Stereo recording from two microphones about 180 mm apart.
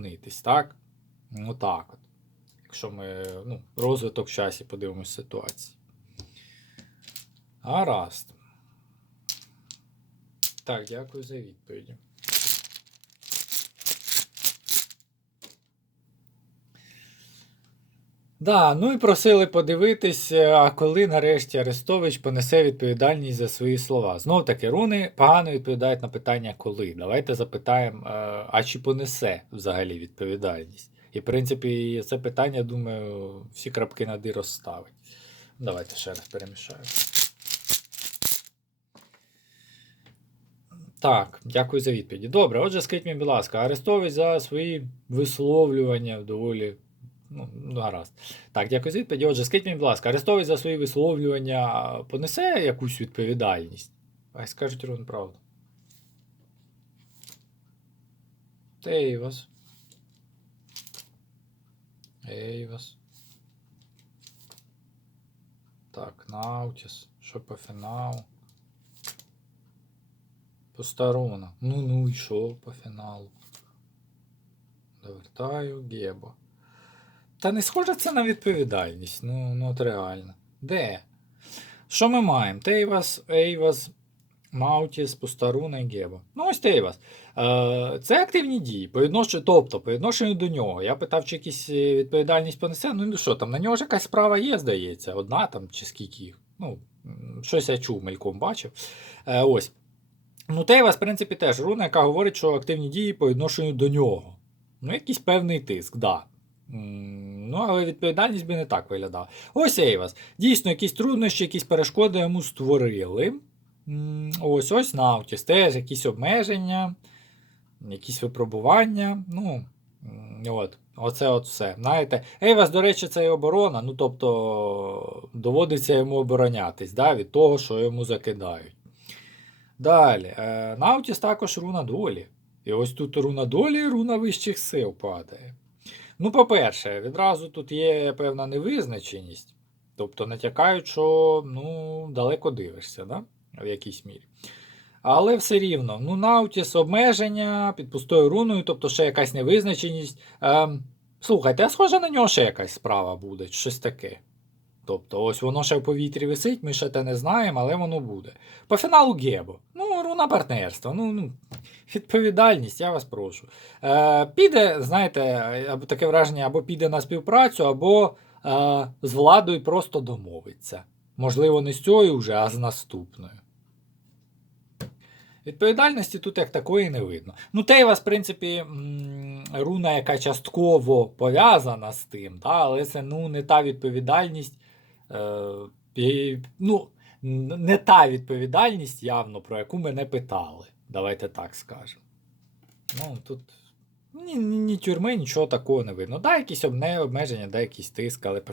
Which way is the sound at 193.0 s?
35° right (ahead or behind).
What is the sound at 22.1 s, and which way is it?
Speech, 45° right (ahead or behind).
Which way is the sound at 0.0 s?
40° right (ahead or behind).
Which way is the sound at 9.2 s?
30° right (ahead or behind).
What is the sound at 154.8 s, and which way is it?
Speech, 35° right (ahead or behind).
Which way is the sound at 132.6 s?
40° right (ahead or behind).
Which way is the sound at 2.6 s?
25° right (ahead or behind).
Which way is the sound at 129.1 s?
40° right (ahead or behind).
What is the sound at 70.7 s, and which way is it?
Speech, 25° right (ahead or behind).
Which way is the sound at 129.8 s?
40° right (ahead or behind).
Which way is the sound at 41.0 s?
35° right (ahead or behind).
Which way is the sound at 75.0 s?
25° right (ahead or behind).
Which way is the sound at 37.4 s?
45° right (ahead or behind).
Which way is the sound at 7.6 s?
35° right (ahead or behind).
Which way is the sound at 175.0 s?
35° right (ahead or behind).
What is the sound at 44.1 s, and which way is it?
Speech, 40° right (ahead or behind).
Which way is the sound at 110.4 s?
35° right (ahead or behind).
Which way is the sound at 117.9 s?
35° right (ahead or behind).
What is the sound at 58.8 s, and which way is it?
Speech, 30° right (ahead or behind).